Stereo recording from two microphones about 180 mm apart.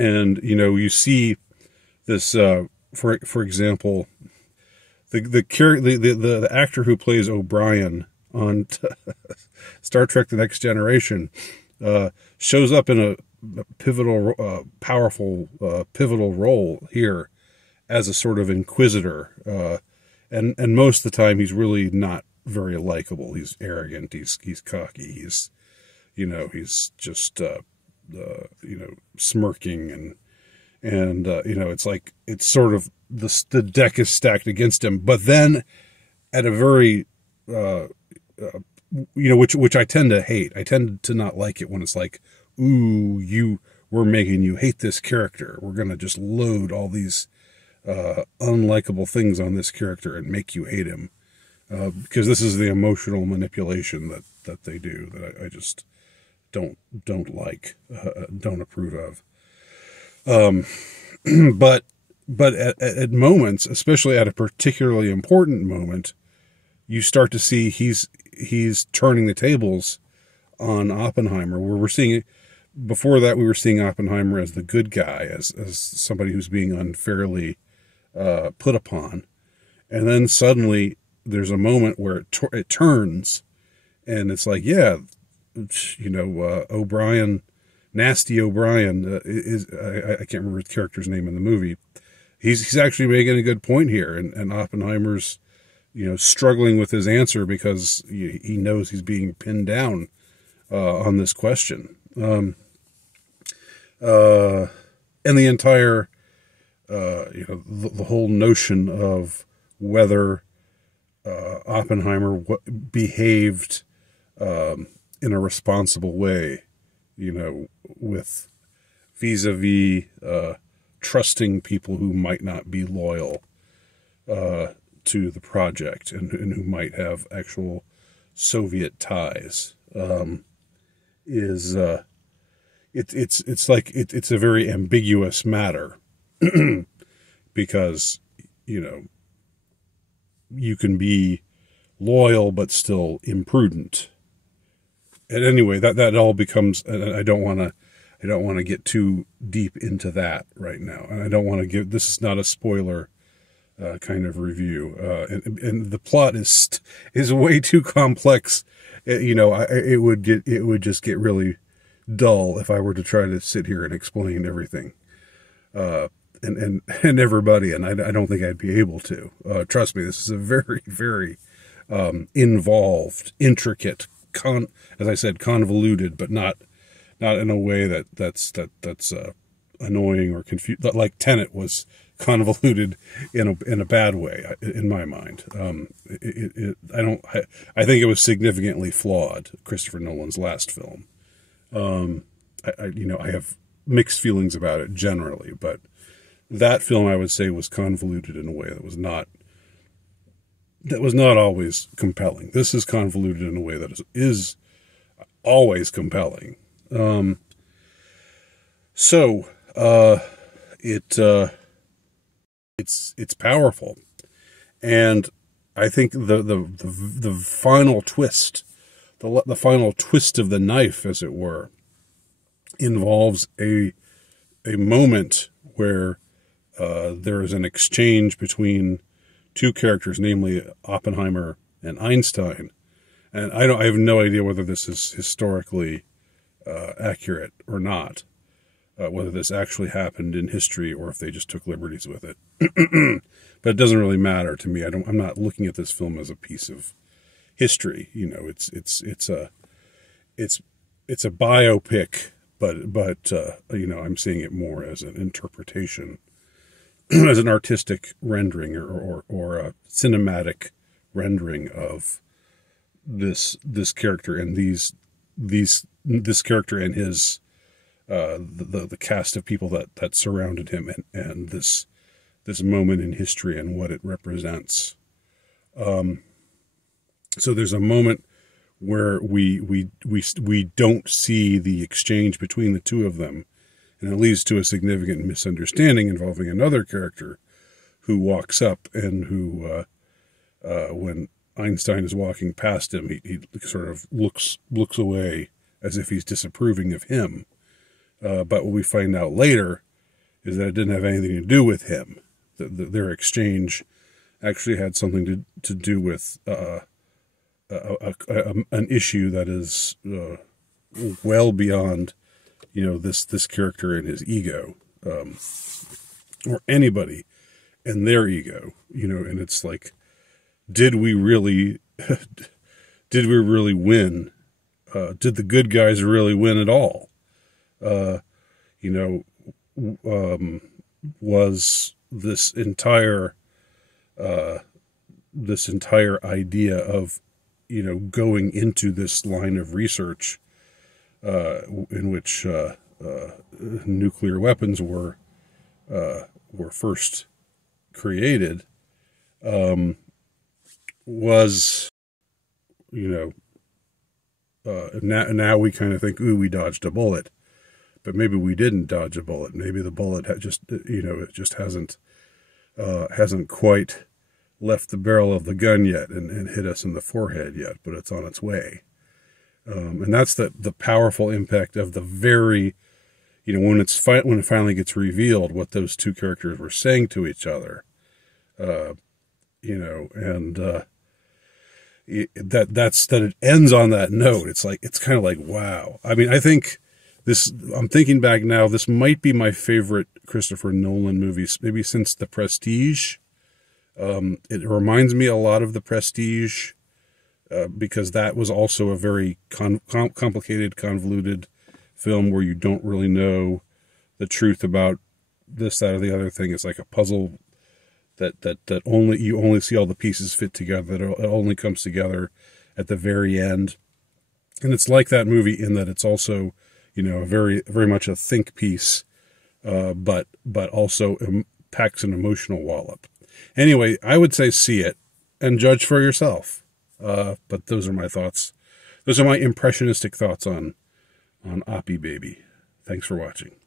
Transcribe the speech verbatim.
And, you know, you see this, uh, for for example, the the, the the the actor who plays O'Brien on Star Trek The Next Generation uh, shows up in a pivotal, uh, powerful, uh, pivotal role here as a sort of inquisitor. Uh, and, and most of the time he's really not very likable. He's arrogant. He's, he's cocky. He's, you know, he's just, uh, uh, you know, smirking and, and, uh, you know, it's like, it's sort of the, the deck is stacked against him. But then at a very, uh, uh, you know, which, which I tend to hate. I tend to not like it when it's like, ooh, you, we're making you hate this character. We're going to just load all these, uh, unlikable things on this character and make you hate him. Uh, because this is the emotional manipulation that, that they do that I, I just don't, don't like, uh, don't approve of. Um, but, but at, at moments, especially at a particularly important moment, you start to see he's, he's turning the tables on Oppenheimer, where we're seeing, before that we were seeing Oppenheimer as the good guy, as, as somebody who's being unfairly, uh, put upon. And then suddenly there's a moment where it, it turns and it's like, yeah, you know, uh, O'Brien, Nasty O'Brien, uh, is, I, I can't remember the character's name in the movie. He's, he's actually making a good point here. And, and Oppenheimer's, you know, struggling with his answer because he, he knows he's being pinned down, uh, on this question. Um, uh, and the entire, uh, you know, the, the whole notion of whether, uh, Oppenheimer w behaved, um, in a responsible way, you know, with vis-a-vis, uh, trusting people who might not be loyal, uh, to the project and, and who might have actual Soviet ties, um, is, uh, it, it's, it's like, it, it's a very ambiguous matter because, you know, you can be loyal, but still imprudent. And anyway, that, that all becomes, and I don't want to, I don't want to get too deep into that right now. And I don't want to give, this is not a spoiler, uh, kind of review. Uh, and, and the plot is, is way too complex. It, you know, I, it would get, it would just get really dull if I were to try to sit here and explain everything. Uh, and, and, and everybody, and I, I don't think I'd be able to, uh, trust me, this is a very, very, um, involved, intricate, con, as I said, convoluted, but not, not in a way that that's, that, that's, uh, annoying or confused, like Tenet was convoluted in a, in a bad way, in my mind. Um, it, it, I don't, I, I think it was significantly flawed, Christopher Nolan's last film. Um, I, I, you know, I have mixed feelings about it generally, but that film I would say was convoluted in a way that was not, that was not always compelling. This is convoluted in a way that is, is always compelling. Um, so, uh, it, uh, it's, it's powerful. And I think the, the, the, the final twist, the, the final twist of the knife, as it were, involves a a moment where uh, there is an exchange between two characters, namely Oppenheimer and Einstein. And I don't I have no idea whether this is historically uh, accurate or not, uh, whether this actually happened in history or if they just took liberties with it. But it doesn't really matter to me. I don't I'm not looking at this film as a piece of history. You know, it's it's it's a it's it's a biopic, but but uh, you know, I'm seeing it more as an interpretation, as an artistic rendering or or, or a cinematic rendering of this this character and these these this character and his uh, the, the the cast of people that that surrounded him and and this this moment in history and what it represents. Um, so there's a moment where we we we we don't see the exchange between the two of them, and it leads to a significant misunderstanding involving another character who walks up and who, uh, uh, when Einstein is walking past him, he, he sort of looks looks away as if he's disapproving of him. Uh, but what we find out later is that it didn't have anything to do with him. The, the, their exchange actually had something to to do with uh, a, a, a, an issue that is uh, well beyond, you know, this this character and his ego, um, or anybody and their ego, you know. And it's like, did we really, did we really win? Uh, did the good guys really win at all? Uh, you know, um, was this entire, uh, this entire idea of, you know, going into this line of research, uh, in which, uh, uh, nuclear weapons were, uh, were first created, um, was, you know, uh, now, now we kind of think, ooh, we dodged a bullet. But maybe we didn't dodge a bullet. Maybe the bullet had just, you know, it just hasn't, uh, hasn't quite left the barrel of the gun yet and, and hit us in the forehead yet, but it's on its way. Um, and that's the, the powerful impact of the very, you know, when it's fi when it finally gets revealed what those two characters were saying to each other, uh, you know, and, uh, it, that, that's, that it ends on that note. It's like, it's kind of like, wow. I mean, I think, This, I'm thinking back now, this might be my favorite Christopher Nolan movie, maybe since The Prestige. Um, it reminds me a lot of The Prestige, uh, because that was also a very con com complicated, convoluted film where you don't really know the truth about this, that, or the other thing. It's like a puzzle that, that, that only, you only see all the pieces fit together, that it only comes together at the very end. And it's like that movie in that it's also, you know, very, very much a think piece, uh, but, but also um, packs an emotional wallop. Anyway, I would say see it and judge for yourself. Uh, but those are my thoughts. Those are my impressionistic thoughts on, on Oppie Baby. Thanks for watching.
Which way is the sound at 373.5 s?
5° left (ahead or behind).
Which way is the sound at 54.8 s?
55° right (ahead or behind).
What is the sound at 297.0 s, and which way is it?
Speech, centre (ahead or behind).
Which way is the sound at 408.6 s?
5° left (ahead or behind).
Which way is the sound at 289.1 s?
5° left (ahead or behind).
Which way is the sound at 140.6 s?
5° left (ahead or behind).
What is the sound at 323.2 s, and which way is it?
Speech, centre (ahead or behind).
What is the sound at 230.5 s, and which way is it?
Speech, 5° left (ahead or behind).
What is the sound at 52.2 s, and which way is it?
Speech, 5° left (ahead or behind).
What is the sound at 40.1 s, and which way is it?
Speech, 5° left (ahead or behind).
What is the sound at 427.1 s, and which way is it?
Speech, 5° left (ahead or behind).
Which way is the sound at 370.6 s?
5° left (ahead or behind).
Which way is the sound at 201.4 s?
5° left (ahead or behind).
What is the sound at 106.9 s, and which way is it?
Grunt, 50° right (ahead or behind).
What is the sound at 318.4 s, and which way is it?
Speech, 5° left (ahead or behind).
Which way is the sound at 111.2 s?
50° right (ahead or behind).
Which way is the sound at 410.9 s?
5° left (ahead or behind).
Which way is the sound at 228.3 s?
5° left (ahead or behind).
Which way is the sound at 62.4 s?
Centre (ahead or behind).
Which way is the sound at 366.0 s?
10° left (ahead or behind).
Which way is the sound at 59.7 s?
Centre (ahead or behind).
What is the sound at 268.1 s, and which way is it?
Speech, 5° left (ahead or behind).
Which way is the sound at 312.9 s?
5° left (ahead or behind).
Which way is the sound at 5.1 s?
5° left (ahead or behind).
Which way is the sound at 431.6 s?
5° left (ahead or behind).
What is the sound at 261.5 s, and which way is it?
Speech, 5° left (ahead or behind).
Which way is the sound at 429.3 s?
5° left (ahead or behind).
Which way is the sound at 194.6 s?
40° right (ahead or behind).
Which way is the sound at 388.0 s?
Centre (ahead or behind).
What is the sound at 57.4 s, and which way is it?
Speech, 5° left (ahead or behind).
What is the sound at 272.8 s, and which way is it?
Speech, 50° right (ahead or behind).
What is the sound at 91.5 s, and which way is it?
Speech, 5° left (ahead or behind).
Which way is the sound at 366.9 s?
55° right (ahead or behind).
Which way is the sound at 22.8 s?
5° left (ahead or behind).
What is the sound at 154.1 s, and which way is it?
Speech, 5° left (ahead or behind).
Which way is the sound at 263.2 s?
5° left (ahead or behind).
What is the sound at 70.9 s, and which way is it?
Speech, 5° left (ahead or behind).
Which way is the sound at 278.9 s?
Centre (ahead or behind).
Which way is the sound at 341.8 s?
55° right (ahead or behind).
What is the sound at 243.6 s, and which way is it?
Speech, 5° left (ahead or behind).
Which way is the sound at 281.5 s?
5° left (ahead or behind).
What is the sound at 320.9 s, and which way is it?
Speech, centre (ahead or behind).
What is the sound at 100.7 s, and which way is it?
Speech, 5° left (ahead or behind).